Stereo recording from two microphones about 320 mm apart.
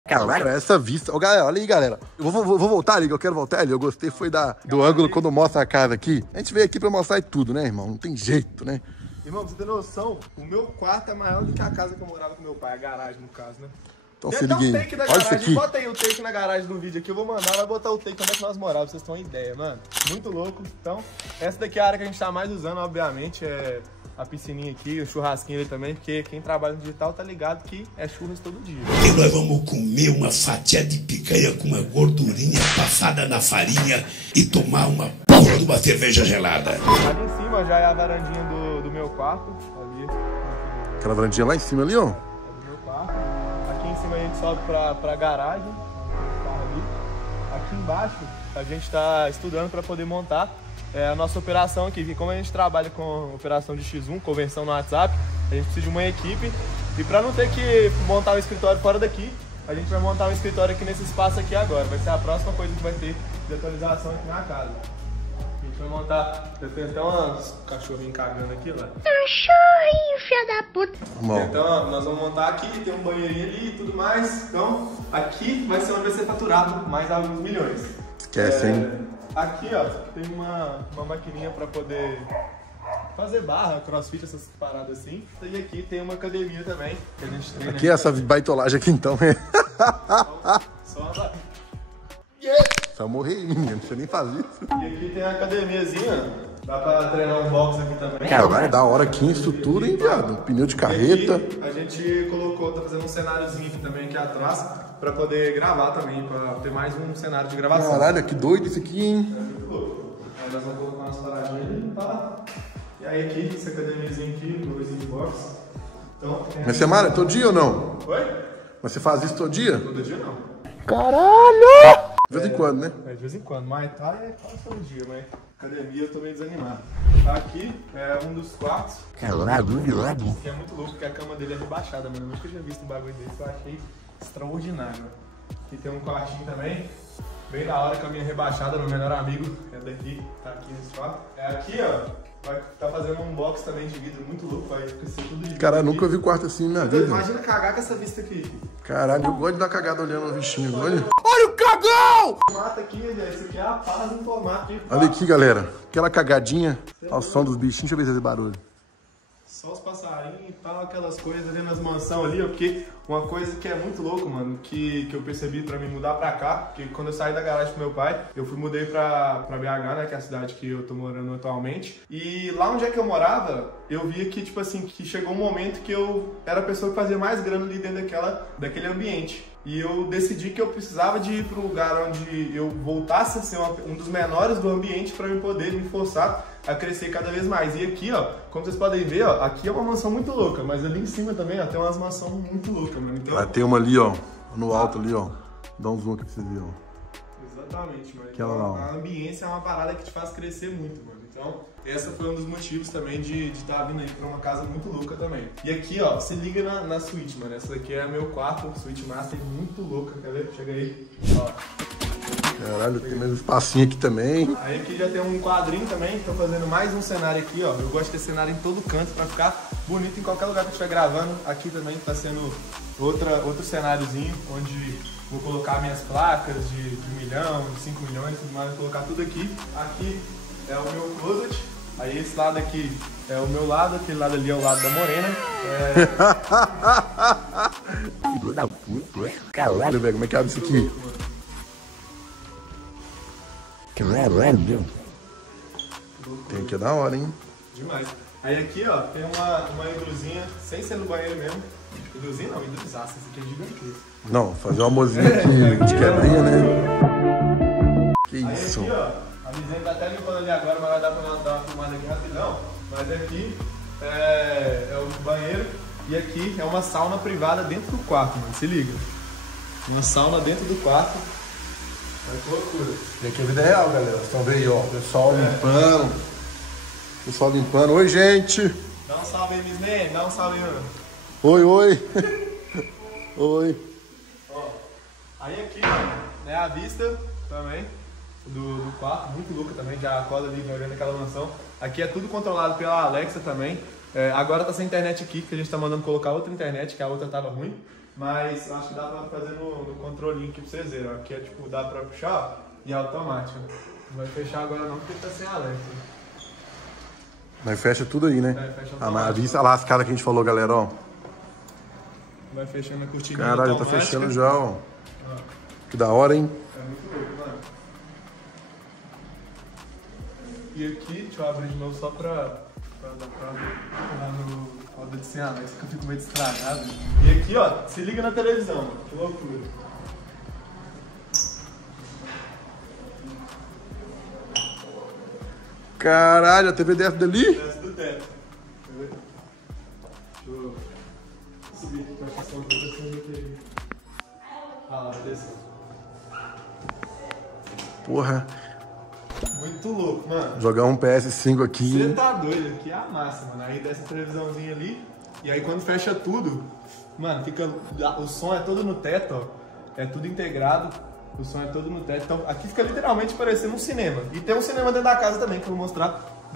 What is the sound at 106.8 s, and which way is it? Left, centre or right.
A man's voice, right.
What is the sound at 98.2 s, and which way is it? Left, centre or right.
A man's voice, centre.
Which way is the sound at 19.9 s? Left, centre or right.
Centre.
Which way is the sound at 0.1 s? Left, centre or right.
Centre.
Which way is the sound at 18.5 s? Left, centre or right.
Centre.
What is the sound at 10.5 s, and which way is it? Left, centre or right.
A man's voice, left.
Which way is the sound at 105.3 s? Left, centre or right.
Right.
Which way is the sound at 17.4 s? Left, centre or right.
Centre.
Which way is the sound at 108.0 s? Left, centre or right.
Centre.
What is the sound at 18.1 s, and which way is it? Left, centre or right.
Speech, centre.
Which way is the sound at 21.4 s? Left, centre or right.
Centre.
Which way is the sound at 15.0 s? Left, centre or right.
Centre.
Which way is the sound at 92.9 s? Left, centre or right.
Centre.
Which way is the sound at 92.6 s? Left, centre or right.
Centre.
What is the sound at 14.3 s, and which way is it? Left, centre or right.
Speech, centre.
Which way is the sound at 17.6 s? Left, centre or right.
Centre.